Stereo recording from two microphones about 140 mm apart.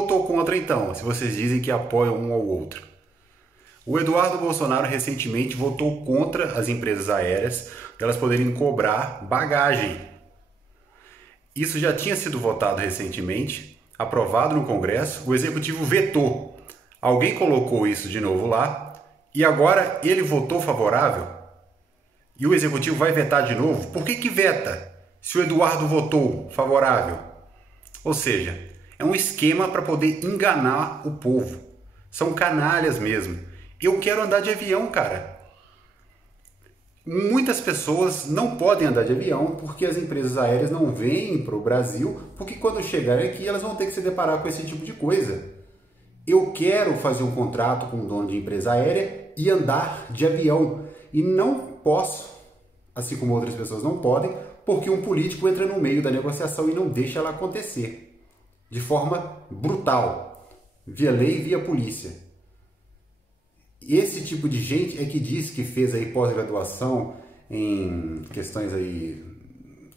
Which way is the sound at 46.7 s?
15° left (ahead or behind).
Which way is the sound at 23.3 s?
15° left (ahead or behind).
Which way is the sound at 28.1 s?
15° left (ahead or behind).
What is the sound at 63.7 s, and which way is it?
Speech, 10° left (ahead or behind).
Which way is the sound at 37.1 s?
15° left (ahead or behind).